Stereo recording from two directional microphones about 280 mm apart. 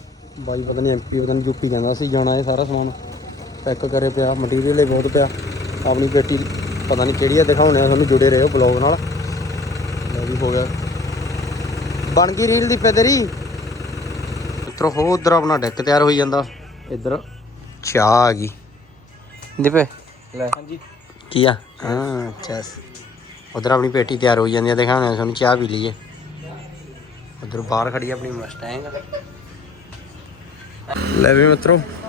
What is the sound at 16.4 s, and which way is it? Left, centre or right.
Music, centre.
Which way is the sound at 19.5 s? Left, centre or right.
Centre.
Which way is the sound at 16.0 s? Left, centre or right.
Centre.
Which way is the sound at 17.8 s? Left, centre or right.
Centre.